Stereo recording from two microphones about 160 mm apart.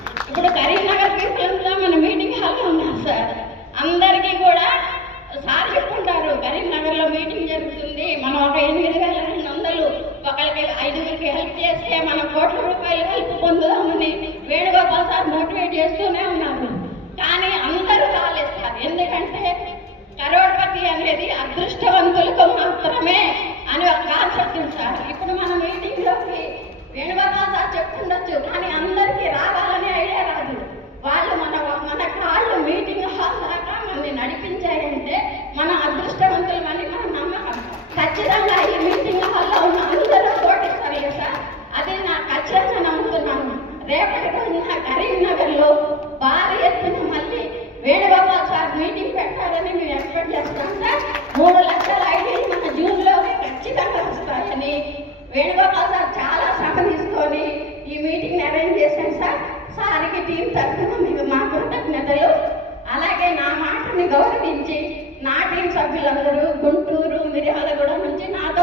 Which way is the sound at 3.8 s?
50° right (ahead or behind).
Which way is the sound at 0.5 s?
50° right (ahead or behind).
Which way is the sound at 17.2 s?
55° right (ahead or behind).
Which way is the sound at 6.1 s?
55° right (ahead or behind).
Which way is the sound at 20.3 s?
55° right (ahead or behind).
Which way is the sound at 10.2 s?
55° right (ahead or behind).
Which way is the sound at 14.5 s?
55° right (ahead or behind).